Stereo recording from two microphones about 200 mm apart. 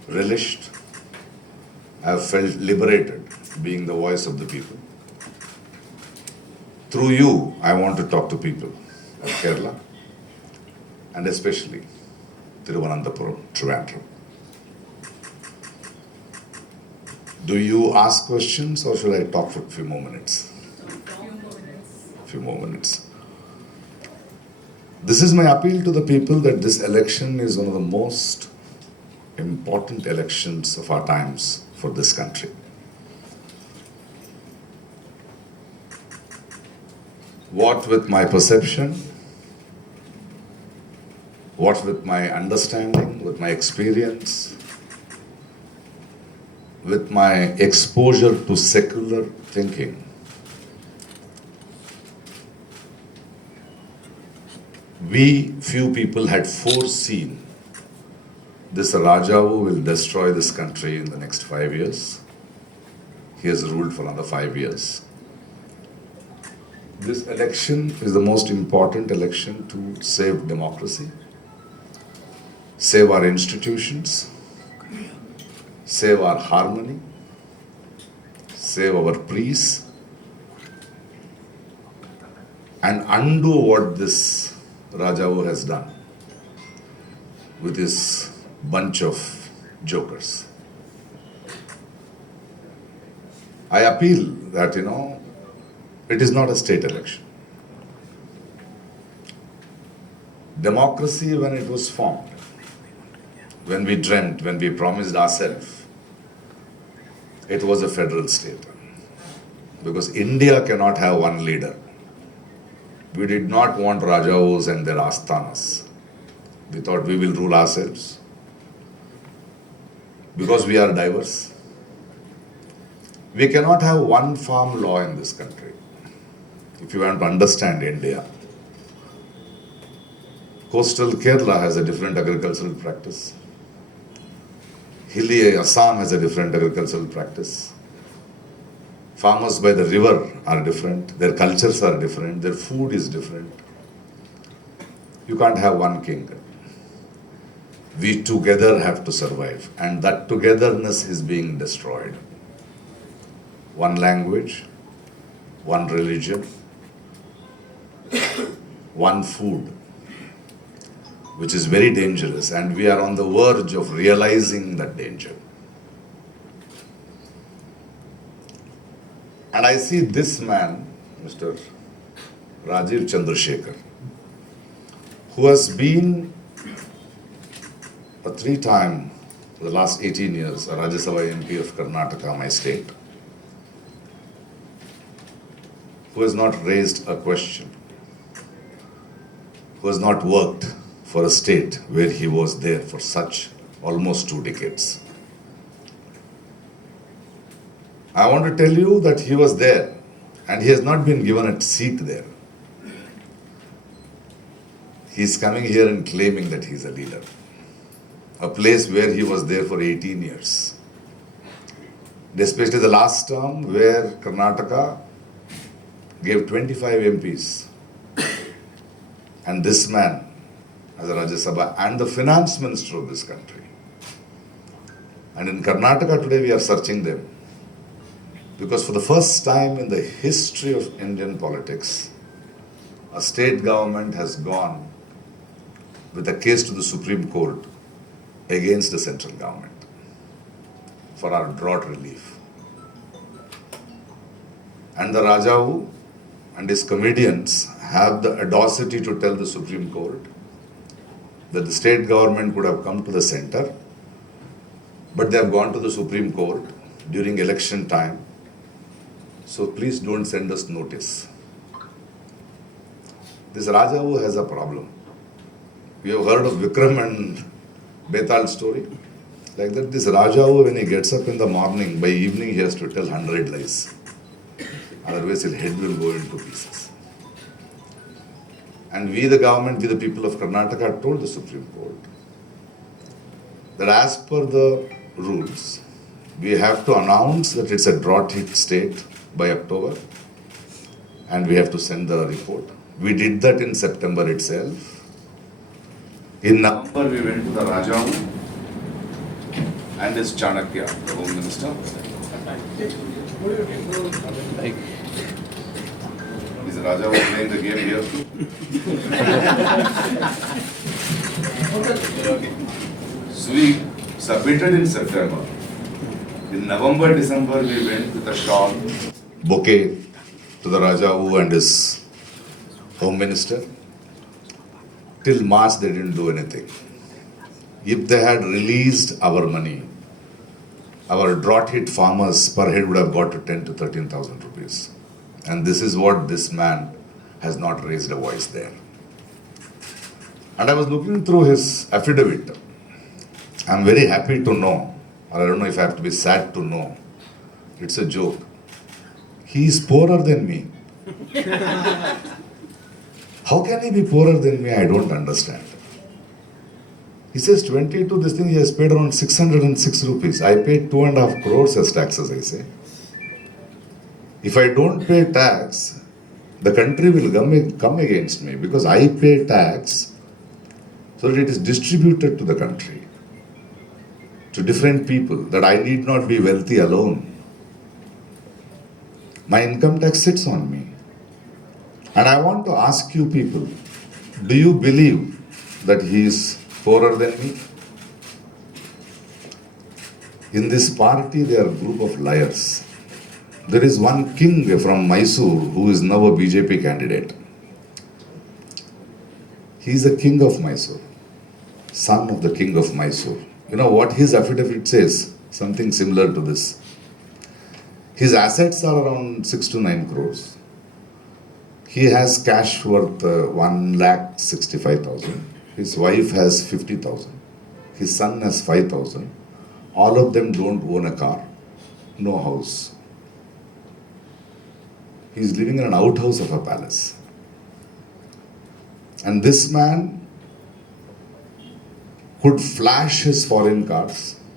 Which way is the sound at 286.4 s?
45° right (ahead or behind).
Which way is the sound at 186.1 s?
45° right (ahead or behind).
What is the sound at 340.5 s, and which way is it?
Speech, 45° right (ahead or behind).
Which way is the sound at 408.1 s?
45° right (ahead or behind).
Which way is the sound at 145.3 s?
45° right (ahead or behind).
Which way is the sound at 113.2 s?
45° right (ahead or behind).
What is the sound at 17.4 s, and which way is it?
Speech, 45° right (ahead or behind).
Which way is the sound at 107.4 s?
45° right (ahead or behind).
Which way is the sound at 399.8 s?
45° right (ahead or behind).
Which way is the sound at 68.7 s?
45° right (ahead or behind).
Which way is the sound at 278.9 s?
45° right (ahead or behind).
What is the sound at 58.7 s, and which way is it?
Speech, 45° right (ahead or behind).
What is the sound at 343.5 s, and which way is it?
Speech, 45° right (ahead or behind).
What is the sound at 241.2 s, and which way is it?
A man's voice, 45° right (ahead or behind).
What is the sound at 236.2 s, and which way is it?
A man's voice, 45° right (ahead or behind).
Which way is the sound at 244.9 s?
45° right (ahead or behind).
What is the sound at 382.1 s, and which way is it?
A man's voice, 45° right (ahead or behind).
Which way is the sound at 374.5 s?
45° right (ahead or behind).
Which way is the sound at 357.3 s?
45° right (ahead or behind).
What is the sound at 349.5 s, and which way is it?
Speech, 45° right (ahead or behind).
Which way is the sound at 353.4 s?
45° right (ahead or behind).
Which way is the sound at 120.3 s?
45° right (ahead or behind).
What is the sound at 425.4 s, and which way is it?
Speech, 45° right (ahead or behind).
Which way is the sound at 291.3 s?
45° right (ahead or behind).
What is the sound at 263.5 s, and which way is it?
A man's voice, 45° right (ahead or behind).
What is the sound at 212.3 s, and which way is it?
A man's voice, 45° right (ahead or behind).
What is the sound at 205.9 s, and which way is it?
A man's voice, 45° right (ahead or behind).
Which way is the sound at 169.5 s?
45° right (ahead or behind).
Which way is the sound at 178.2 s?
45° right (ahead or behind).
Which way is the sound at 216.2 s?
45° right (ahead or behind).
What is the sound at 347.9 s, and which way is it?
Speech, 45° right (ahead or behind).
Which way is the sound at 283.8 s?
45° right (ahead or behind).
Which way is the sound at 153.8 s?
45° right (ahead or behind).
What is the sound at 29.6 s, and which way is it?
A man's voice, 45° right (ahead or behind).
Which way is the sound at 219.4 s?
45° right (ahead or behind).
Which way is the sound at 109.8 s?
45° right (ahead or behind).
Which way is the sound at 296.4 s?
45° right (ahead or behind).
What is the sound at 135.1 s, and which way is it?
A man's voice, 45° right (ahead or behind).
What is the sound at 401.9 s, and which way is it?
A man's voice, 45° right (ahead or behind).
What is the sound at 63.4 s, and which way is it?
Speech, 45° right (ahead or behind).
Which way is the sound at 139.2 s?
45° right (ahead or behind).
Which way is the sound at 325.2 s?
45° right (ahead or behind).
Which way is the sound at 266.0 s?
45° right (ahead or behind).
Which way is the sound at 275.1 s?
45° right (ahead or behind).